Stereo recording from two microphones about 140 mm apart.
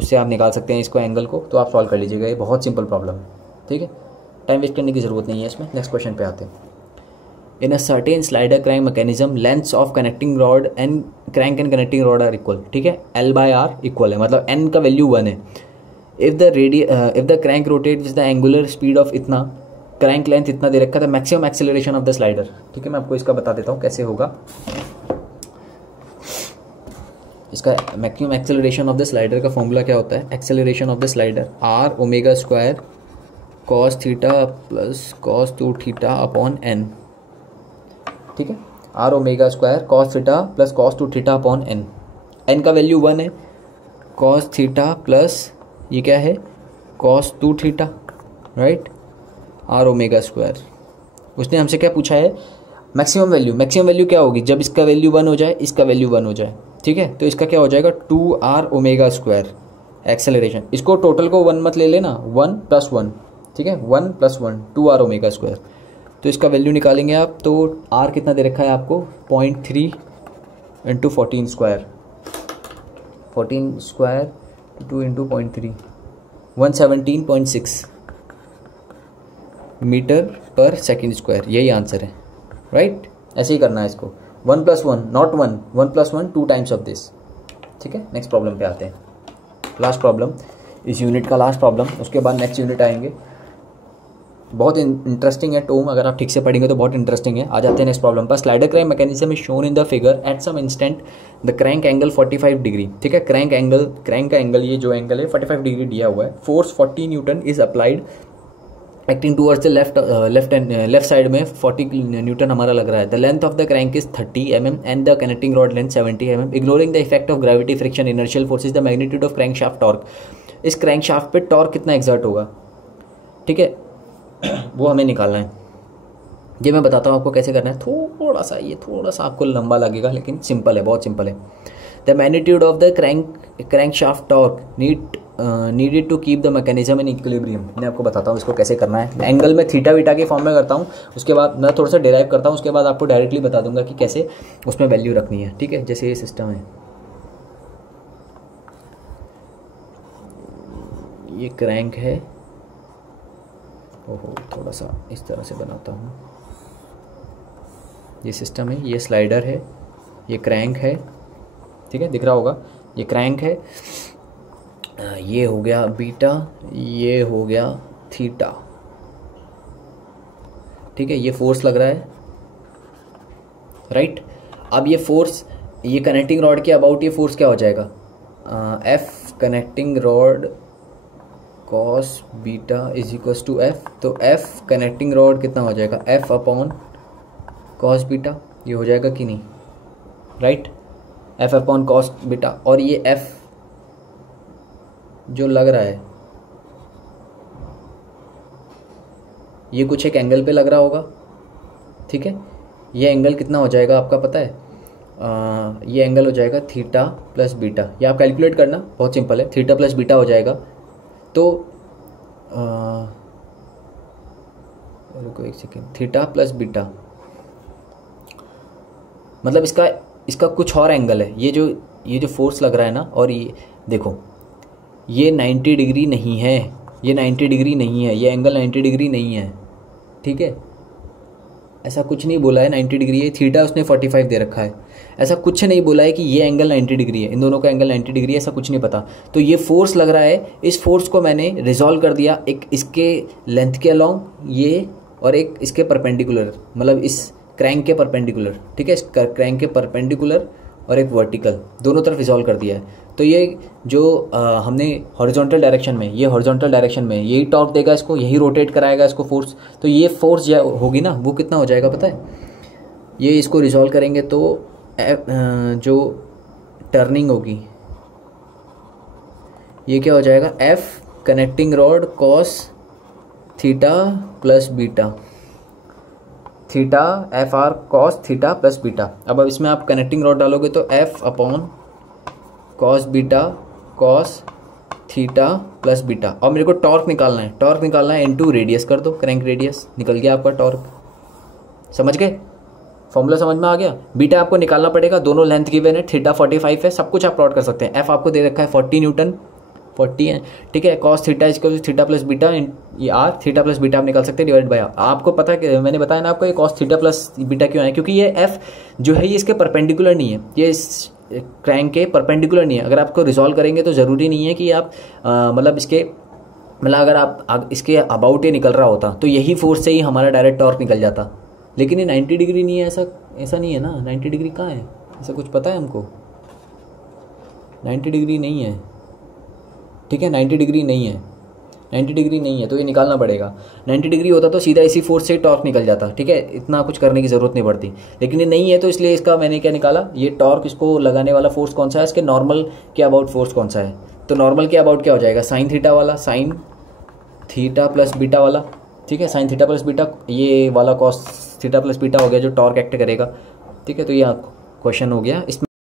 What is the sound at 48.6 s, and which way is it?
Speech, 85° right.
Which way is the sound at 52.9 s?
25° right (ahead or behind).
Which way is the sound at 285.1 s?
65° right (ahead or behind).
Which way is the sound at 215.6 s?
90° right.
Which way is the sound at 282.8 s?
65° right (ahead or behind).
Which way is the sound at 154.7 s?
90° right.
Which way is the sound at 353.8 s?
45° right (ahead or behind).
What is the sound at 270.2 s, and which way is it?
Speech, 90° right.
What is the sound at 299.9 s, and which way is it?
Speech, 90° right.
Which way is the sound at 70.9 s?
55° right (ahead or behind).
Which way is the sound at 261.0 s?
70° right (ahead or behind).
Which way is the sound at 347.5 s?
75° right (ahead or behind).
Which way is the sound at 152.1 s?
90° right.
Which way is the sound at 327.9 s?
45° right (ahead or behind).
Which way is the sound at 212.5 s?
90° right.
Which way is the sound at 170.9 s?
90° right.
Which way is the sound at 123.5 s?
60° right (ahead or behind).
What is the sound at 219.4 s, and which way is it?
Speech, 75° right (ahead or behind).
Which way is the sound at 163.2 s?
60° right (ahead or behind).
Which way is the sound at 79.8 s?
70° right (ahead or behind).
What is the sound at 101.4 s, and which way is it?
Speech, 75° right (ahead or behind).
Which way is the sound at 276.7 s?
20° right (ahead or behind).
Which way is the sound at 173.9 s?
65° right (ahead or behind).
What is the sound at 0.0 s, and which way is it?
A man's voice, 55° right (ahead or behind).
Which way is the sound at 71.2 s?
35° right (ahead or behind).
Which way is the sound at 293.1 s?
30° right (ahead or behind).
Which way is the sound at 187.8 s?
90° right.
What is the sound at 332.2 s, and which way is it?
A man's voice, 35° right (ahead or behind).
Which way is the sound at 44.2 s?
70° right (ahead or behind).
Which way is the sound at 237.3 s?
65° right (ahead or behind).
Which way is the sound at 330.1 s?
45° right (ahead or behind).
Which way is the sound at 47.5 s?
70° right (ahead or behind).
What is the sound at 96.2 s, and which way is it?
Speech, 70° right (ahead or behind).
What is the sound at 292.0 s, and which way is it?
Speech, 55° right (ahead or behind).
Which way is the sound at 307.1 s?
55° right (ahead or behind).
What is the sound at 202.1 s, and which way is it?
Speech, 90° right.